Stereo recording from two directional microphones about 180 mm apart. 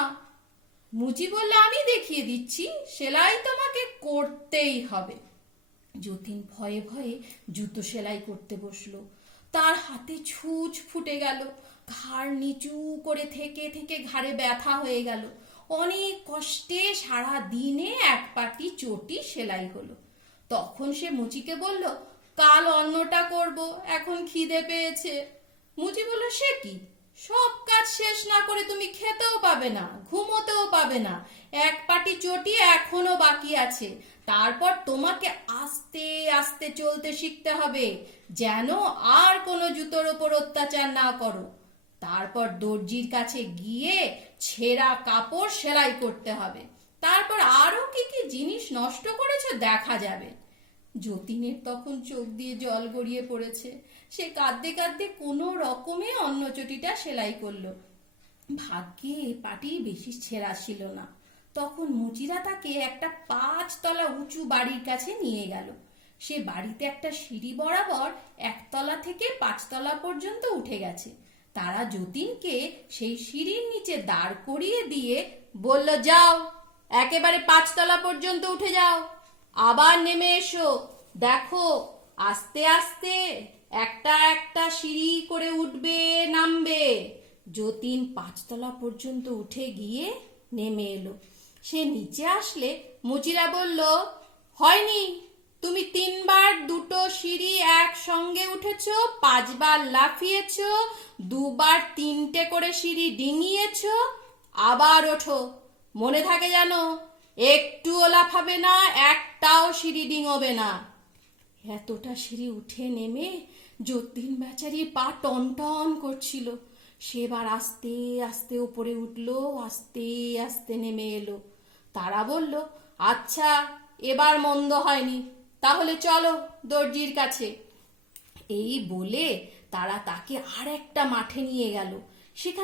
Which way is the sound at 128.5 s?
35° right (ahead or behind).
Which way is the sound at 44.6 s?
50° right (ahead or behind).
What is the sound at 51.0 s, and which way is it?
A woman's voice, 55° right (ahead or behind).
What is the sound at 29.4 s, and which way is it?
A woman's voice, 50° right (ahead or behind).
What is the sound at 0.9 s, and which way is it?
A woman's voice, 50° right (ahead or behind).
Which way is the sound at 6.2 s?
50° right (ahead or behind).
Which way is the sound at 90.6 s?
30° right (ahead or behind).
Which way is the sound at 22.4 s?
50° right (ahead or behind).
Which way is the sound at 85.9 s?
30° right (ahead or behind).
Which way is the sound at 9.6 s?
50° right (ahead or behind).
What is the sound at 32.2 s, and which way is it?
A woman's voice, 50° right (ahead or behind).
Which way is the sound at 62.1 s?
55° right (ahead or behind).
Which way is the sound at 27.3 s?
45° right (ahead or behind).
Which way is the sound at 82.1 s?
30° right (ahead or behind).